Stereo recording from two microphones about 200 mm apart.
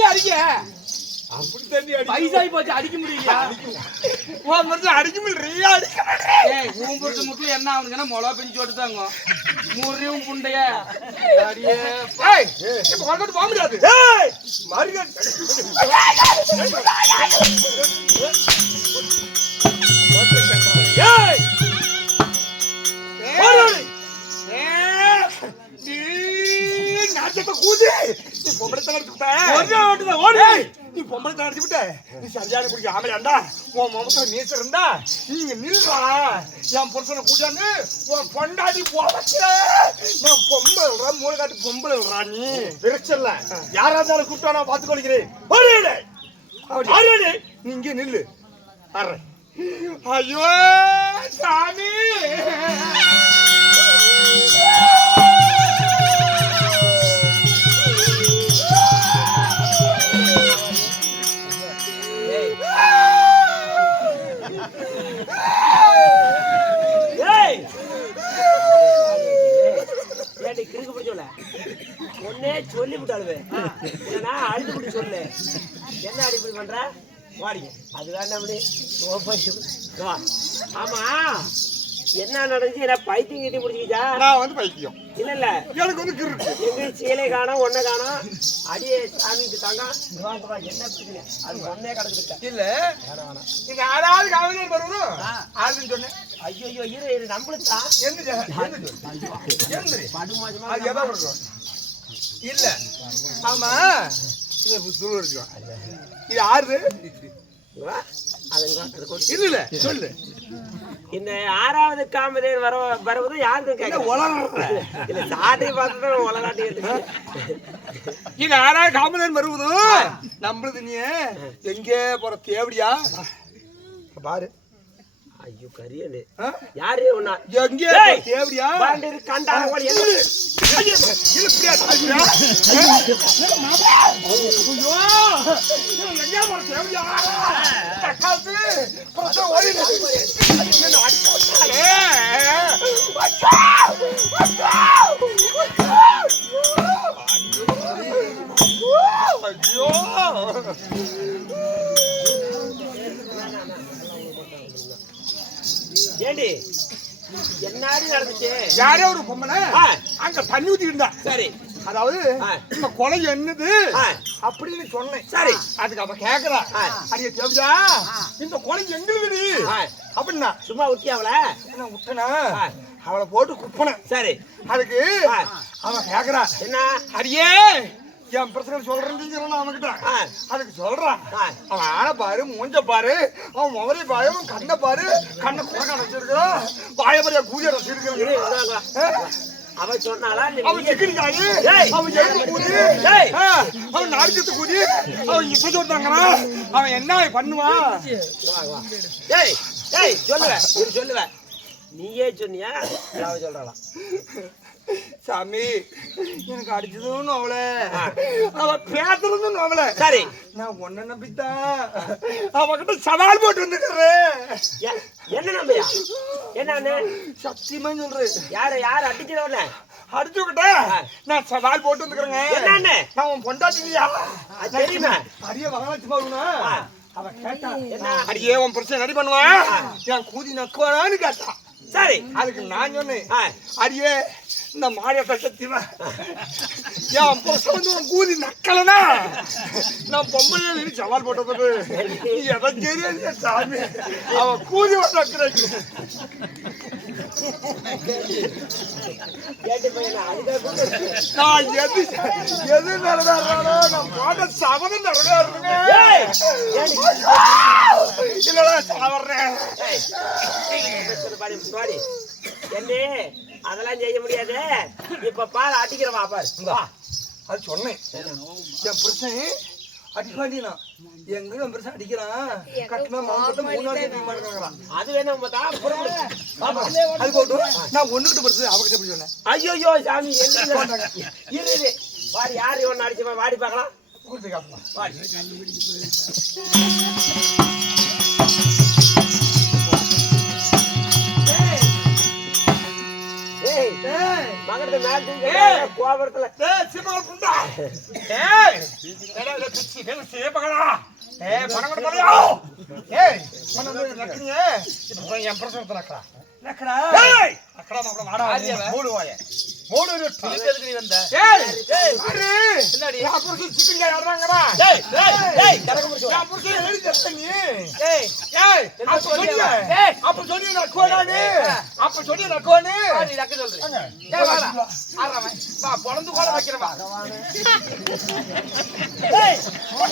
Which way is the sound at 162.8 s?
5° right (ahead or behind).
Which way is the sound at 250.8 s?
5° right (ahead or behind).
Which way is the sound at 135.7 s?
5° right (ahead or behind).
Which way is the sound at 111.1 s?
5° right (ahead or behind).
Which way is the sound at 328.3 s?
35° left (ahead or behind).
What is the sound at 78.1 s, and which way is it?
Speech, centre (ahead or behind).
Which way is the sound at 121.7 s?
5° left (ahead or behind).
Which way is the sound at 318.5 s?
25° left (ahead or behind).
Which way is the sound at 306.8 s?
5° right (ahead or behind).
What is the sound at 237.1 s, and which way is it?
Speech, centre (ahead or behind).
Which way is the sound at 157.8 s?
25° right (ahead or behind).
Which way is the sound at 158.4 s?
15° right (ahead or behind).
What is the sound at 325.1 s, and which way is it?
Speech, 5° left (ahead or behind).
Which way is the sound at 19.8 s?
10° right (ahead or behind).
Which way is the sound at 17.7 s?
10° right (ahead or behind).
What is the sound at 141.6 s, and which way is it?
Jingle bell, 5° right (ahead or behind).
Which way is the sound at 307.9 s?
5° right (ahead or behind).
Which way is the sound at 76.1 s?
10° right (ahead or behind).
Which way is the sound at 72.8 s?
Centre (ahead or behind).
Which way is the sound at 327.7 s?
40° right (ahead or behind).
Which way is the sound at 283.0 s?
20° right (ahead or behind).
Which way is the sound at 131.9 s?
Centre (ahead or behind).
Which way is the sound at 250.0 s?
25° right (ahead or behind).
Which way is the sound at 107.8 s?
5° right (ahead or behind).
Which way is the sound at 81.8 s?
10° right (ahead or behind).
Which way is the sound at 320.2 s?
25° left (ahead or behind).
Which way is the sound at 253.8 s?
15° left (ahead or behind).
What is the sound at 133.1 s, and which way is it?
Speech, 35° right (ahead or behind).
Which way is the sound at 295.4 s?
10° left (ahead or behind).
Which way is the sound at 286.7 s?
Centre (ahead or behind).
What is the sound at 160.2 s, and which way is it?
Speech, 10° right (ahead or behind).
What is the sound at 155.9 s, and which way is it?
Cricket, 40° right (ahead or behind).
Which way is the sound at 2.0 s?
15° right (ahead or behind).